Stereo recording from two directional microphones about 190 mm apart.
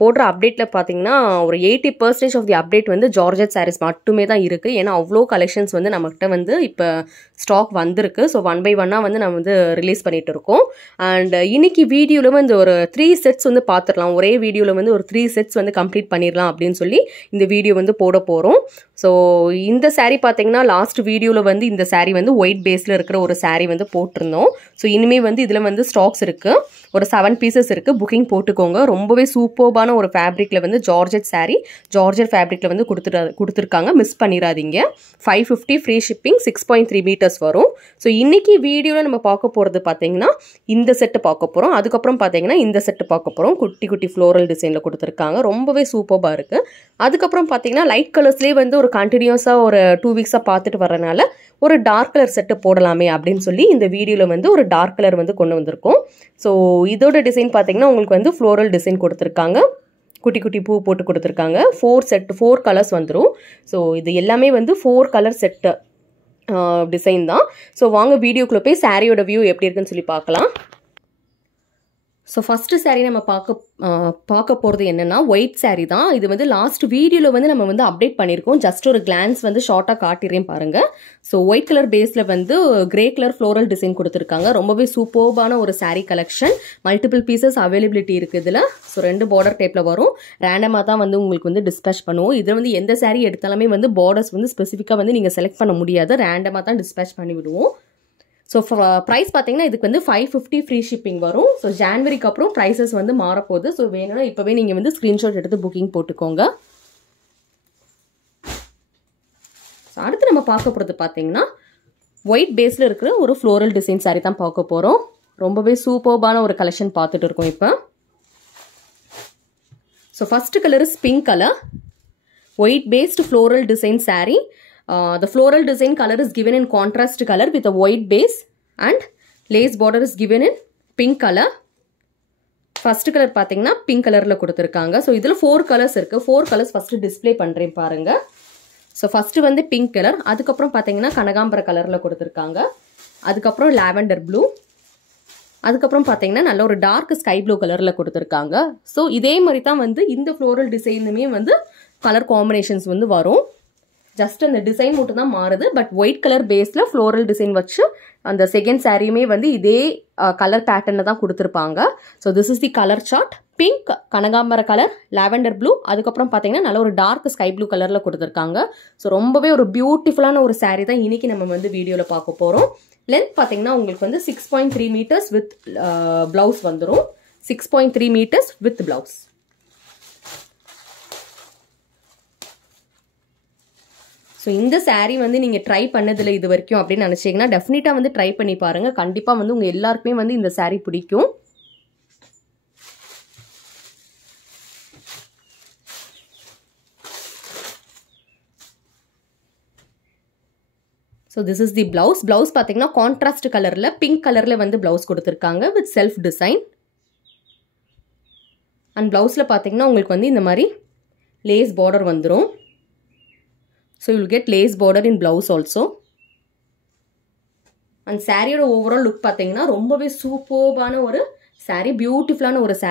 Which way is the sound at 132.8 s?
50° left (ahead or behind).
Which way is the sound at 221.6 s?
60° left (ahead or behind).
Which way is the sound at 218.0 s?
55° left (ahead or behind).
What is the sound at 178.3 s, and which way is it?
Speech, 55° left (ahead or behind).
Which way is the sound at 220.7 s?
65° left (ahead or behind).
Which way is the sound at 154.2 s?
60° left (ahead or behind).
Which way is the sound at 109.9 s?
60° left (ahead or behind).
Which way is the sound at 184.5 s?
60° left (ahead or behind).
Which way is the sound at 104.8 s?
30° left (ahead or behind).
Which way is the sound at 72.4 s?
55° left (ahead or behind).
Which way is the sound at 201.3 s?
55° left (ahead or behind).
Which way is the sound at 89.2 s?
60° left (ahead or behind).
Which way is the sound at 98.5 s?
45° left (ahead or behind).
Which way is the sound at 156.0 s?
35° left (ahead or behind).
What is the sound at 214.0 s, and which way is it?
Speech, 55° left (ahead or behind).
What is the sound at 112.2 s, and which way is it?
Speech, 45° left (ahead or behind).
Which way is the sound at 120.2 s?
55° left (ahead or behind).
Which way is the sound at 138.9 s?
45° left (ahead or behind).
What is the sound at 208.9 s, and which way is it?
Speech, 60° left (ahead or behind).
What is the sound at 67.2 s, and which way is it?
A woman's voice, 5° right (ahead or behind).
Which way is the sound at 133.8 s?
50° left (ahead or behind).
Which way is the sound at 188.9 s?
25° left (ahead or behind).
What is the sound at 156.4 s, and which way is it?
Speech, 20° left (ahead or behind).